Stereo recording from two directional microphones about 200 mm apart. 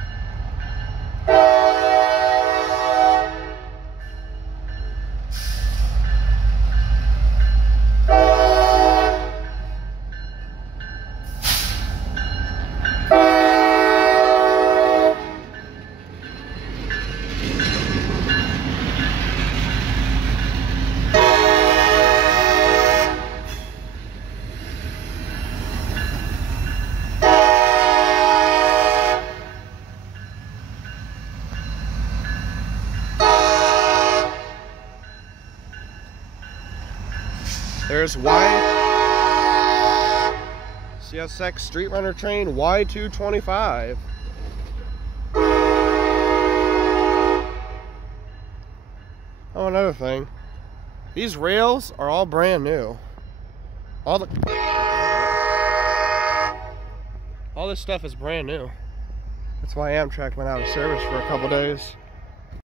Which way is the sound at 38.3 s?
15° left (ahead or behind).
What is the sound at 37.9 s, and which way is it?
Vehicle, 20° left (ahead or behind).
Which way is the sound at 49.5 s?
10° right (ahead or behind).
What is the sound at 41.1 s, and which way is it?
Speech, 5° left (ahead or behind).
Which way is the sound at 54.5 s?
30° right (ahead or behind).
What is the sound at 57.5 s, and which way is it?
Speech, 5° right (ahead or behind).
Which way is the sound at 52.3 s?
30° right (ahead or behind).